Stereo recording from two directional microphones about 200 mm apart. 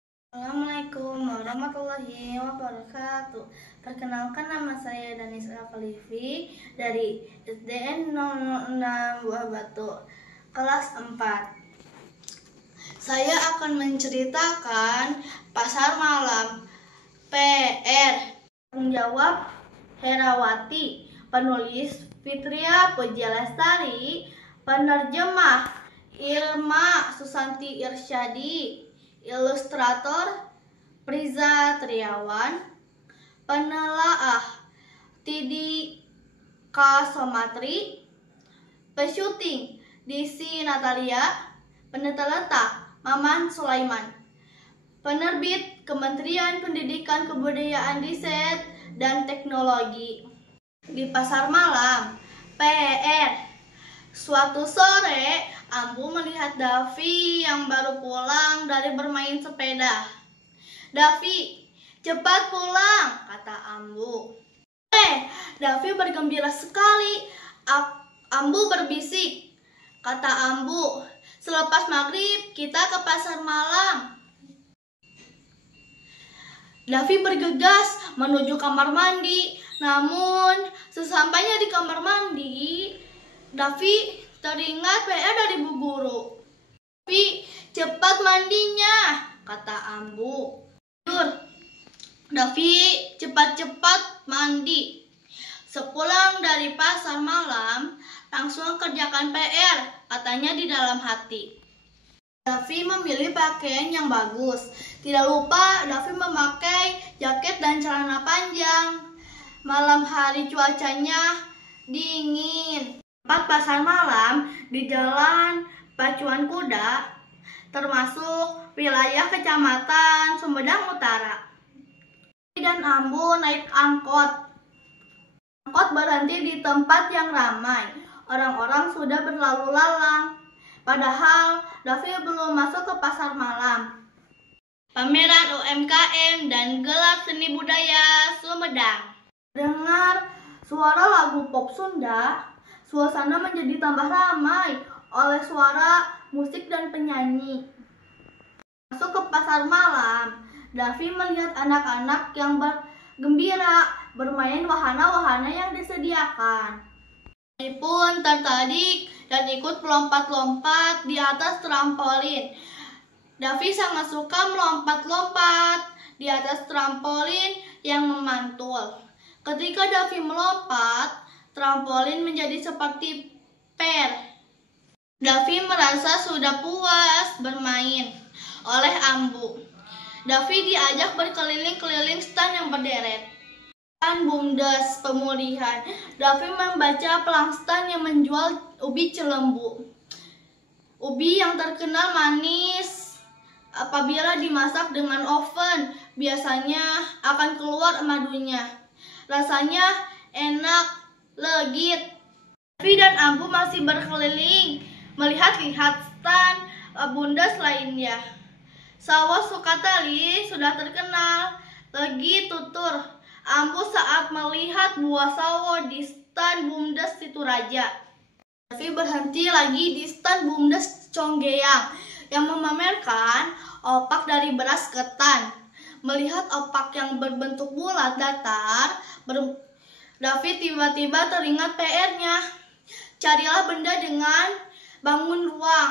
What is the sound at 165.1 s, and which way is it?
Child singing, 10° right (ahead or behind).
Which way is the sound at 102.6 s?
5° right (ahead or behind).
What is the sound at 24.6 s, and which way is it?
A woman's voice, 15° right (ahead or behind).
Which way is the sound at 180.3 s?
5° right (ahead or behind).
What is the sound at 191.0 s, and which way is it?
A woman's voice, 5° right (ahead or behind).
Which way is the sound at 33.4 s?
Centre (ahead or behind).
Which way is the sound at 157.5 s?
5° right (ahead or behind).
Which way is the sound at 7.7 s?
5° right (ahead or behind).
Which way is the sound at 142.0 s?
20° right (ahead or behind).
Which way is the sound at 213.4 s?
15° right (ahead or behind).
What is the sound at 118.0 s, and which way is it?
A woman's voice, 10° right (ahead or behind).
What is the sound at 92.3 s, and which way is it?
A child's voice, 10° right (ahead or behind).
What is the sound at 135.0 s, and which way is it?
A woman's voice, 5° right (ahead or behind).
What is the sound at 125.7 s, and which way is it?
Speech, 15° right (ahead or behind).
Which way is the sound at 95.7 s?
10° right (ahead or behind).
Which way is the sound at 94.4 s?
5° right (ahead or behind).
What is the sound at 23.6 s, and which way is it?
Child singing, 15° right (ahead or behind).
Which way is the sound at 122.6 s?
15° right (ahead or behind).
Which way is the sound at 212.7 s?
15° right (ahead or behind).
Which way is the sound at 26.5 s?
Centre (ahead or behind).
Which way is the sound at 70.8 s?
Centre (ahead or behind).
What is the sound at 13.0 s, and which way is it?
A woman's voice, 5° right (ahead or behind).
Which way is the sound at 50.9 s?
5° right (ahead or behind).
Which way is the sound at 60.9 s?
5° right (ahead or behind).